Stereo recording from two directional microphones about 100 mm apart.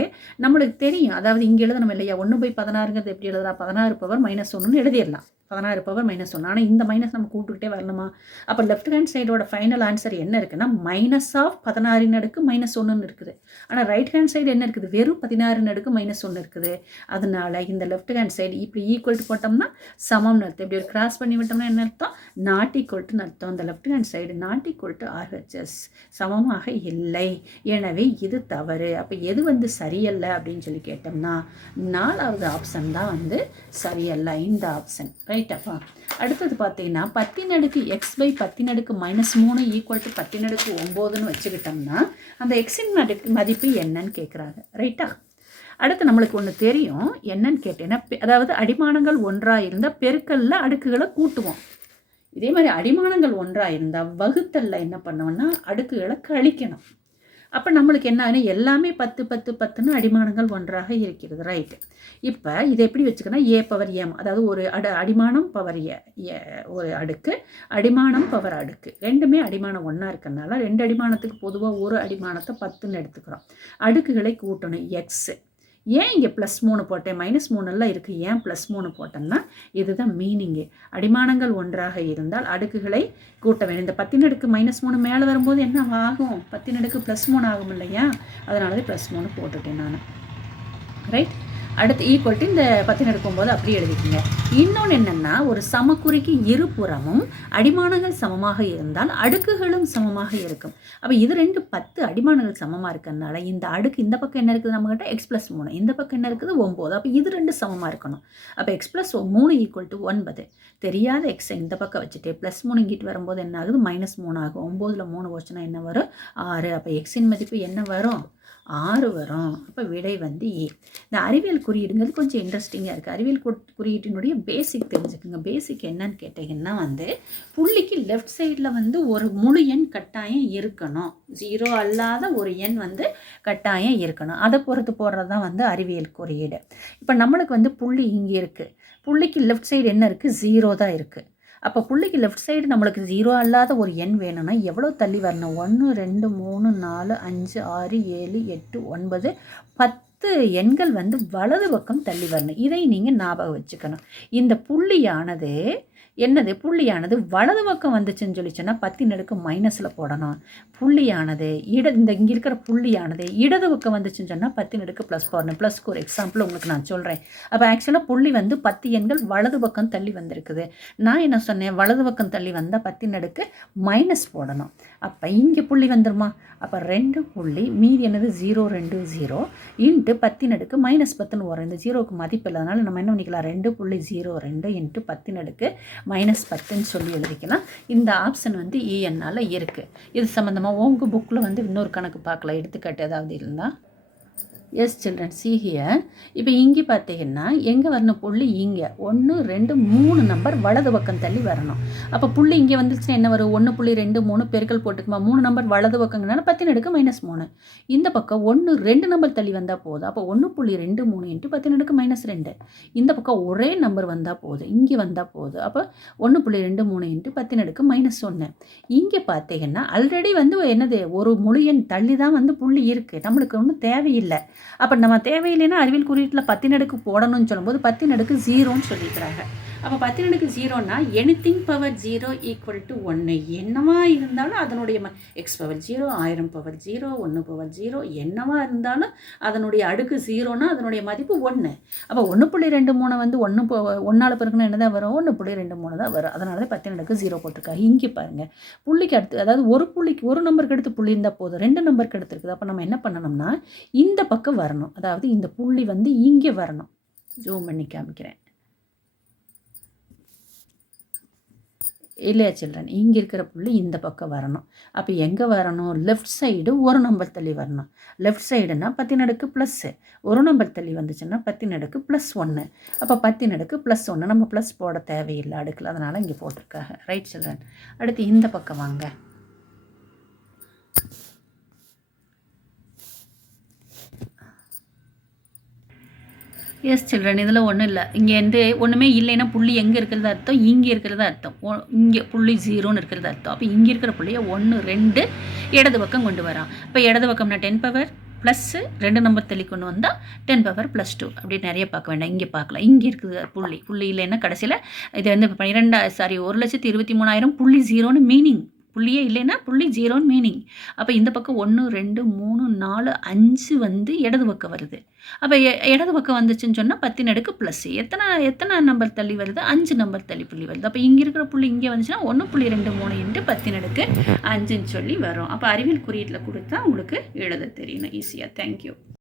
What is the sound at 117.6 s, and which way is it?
A woman's voice, 30° left (ahead or behind).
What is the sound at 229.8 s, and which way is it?
A woman's voice, 15° left (ahead or behind).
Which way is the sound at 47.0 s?
20° left (ahead or behind).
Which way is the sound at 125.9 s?
5° left (ahead or behind).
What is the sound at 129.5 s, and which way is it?
A woman's voice, centre (ahead or behind).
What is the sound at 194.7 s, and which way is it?
A woman's voice, 30° left (ahead or behind).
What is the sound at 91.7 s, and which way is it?
Speech, 30° left (ahead or behind).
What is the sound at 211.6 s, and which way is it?
A woman's voice, 40° left (ahead or behind).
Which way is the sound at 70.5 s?
25° left (ahead or behind).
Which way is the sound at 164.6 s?
15° left (ahead or behind).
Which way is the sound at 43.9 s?
30° left (ahead or behind).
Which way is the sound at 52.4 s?
35° left (ahead or behind).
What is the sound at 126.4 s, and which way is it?
A woman's voice, 20° right (ahead or behind).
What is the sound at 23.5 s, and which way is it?
A woman's voice, 30° left (ahead or behind).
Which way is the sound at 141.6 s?
25° left (ahead or behind).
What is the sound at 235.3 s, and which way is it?
A woman's voice, 15° left (ahead or behind).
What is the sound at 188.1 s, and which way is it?
A woman's voice, 15° left (ahead or behind).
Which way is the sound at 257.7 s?
Centre (ahead or behind).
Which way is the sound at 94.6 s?
25° left (ahead or behind).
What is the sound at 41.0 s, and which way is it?
A woman's voice, 20° left (ahead or behind).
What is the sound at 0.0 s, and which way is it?
Speech, 30° left (ahead or behind).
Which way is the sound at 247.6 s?
50° left (ahead or behind).